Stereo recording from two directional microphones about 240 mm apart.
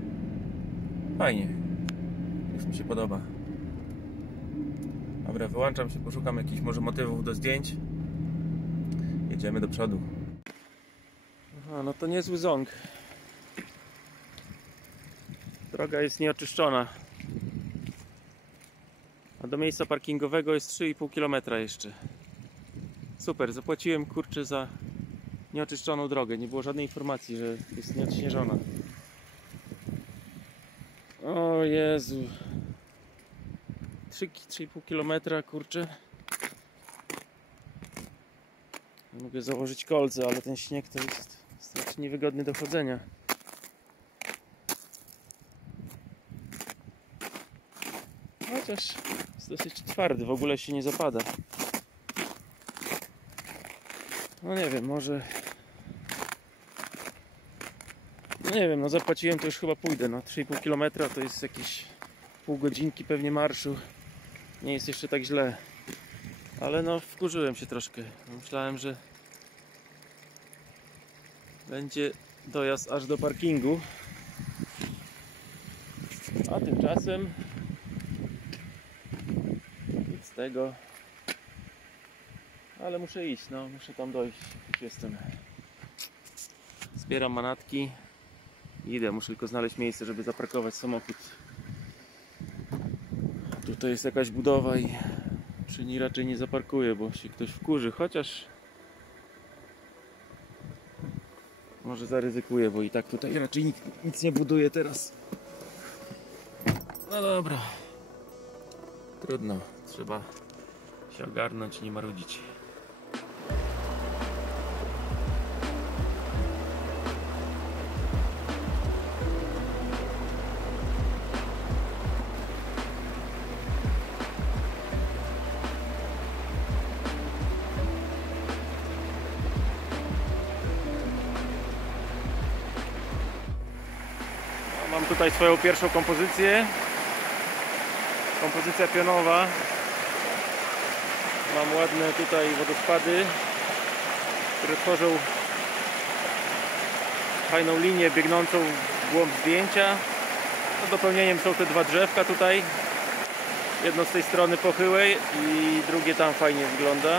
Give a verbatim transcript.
Fajnie. Już mi się podoba. Dobra, wyłączam się, poszukam jakichś może motywów do zdjęć. Jedziemy do przodu. Aha, no to niezły ząg. Droga jest nieoczyszczona. A do miejsca parkingowego jest trzy i pół kilometra jeszcze. Super, zapłaciłem kurczę za nieoczyszczoną drogę. Nie było żadnej informacji, że jest nieodśnieżona. O Jezu. trzy i pół kilometra, kurczę. Mogę założyć kolce, ale ten śnieg to jest strasznie niewygodny do chodzenia. Chociaż jest dosyć twardy, w ogóle się nie zapada. No nie wiem, może... No nie wiem, no zapłaciłem, to już chyba pójdę. No trzy i pół kilometra to jest jakieś pół godzinki pewnie marszu. Nie jest jeszcze tak źle. Ale no wkurzyłem się troszkę. Myślałem, że będzie dojazd aż do parkingu. A tymczasem nic z tego. Ale muszę iść, no muszę tam dojść. Już jestem. Zbieram manatki. Idę, muszę tylko znaleźć miejsce, żeby zaparkować samochód. Tutaj jest jakaś budowa i przy niej raczej nie zaparkuję, bo się ktoś wkurzy, chociaż może zaryzykuję, bo i tak tutaj raczej nikt nic nie buduje teraz. No dobra, trudno, trzeba się ogarnąć i nie marudzić. Mam tutaj swoją pierwszą kompozycję. Kompozycja pionowa. Mam ładne tutaj wodospady, które tworzą fajną linię biegnącą w głąb zdjęcia. No, dopełnieniem są te dwa drzewka tutaj. Jedno z tej strony pochyłej i drugie tam fajnie wygląda.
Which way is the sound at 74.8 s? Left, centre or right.
Centre.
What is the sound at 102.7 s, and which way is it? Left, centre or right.
Speech, left.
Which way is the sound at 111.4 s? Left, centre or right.
Centre.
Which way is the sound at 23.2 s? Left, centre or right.
Centre.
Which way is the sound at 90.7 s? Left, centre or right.
Left.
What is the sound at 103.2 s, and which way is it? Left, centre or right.
Speech, left.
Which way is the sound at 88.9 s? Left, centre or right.
Centre.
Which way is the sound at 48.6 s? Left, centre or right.
Centre.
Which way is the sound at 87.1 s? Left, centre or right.
Left.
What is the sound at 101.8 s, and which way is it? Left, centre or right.
Speech, centre.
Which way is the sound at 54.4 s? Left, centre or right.
Centre.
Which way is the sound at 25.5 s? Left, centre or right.
Centre.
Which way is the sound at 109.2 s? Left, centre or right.
Centre.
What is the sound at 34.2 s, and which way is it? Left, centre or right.
Speech, centre.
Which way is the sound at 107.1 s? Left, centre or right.
Left.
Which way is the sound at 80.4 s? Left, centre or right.
Centre.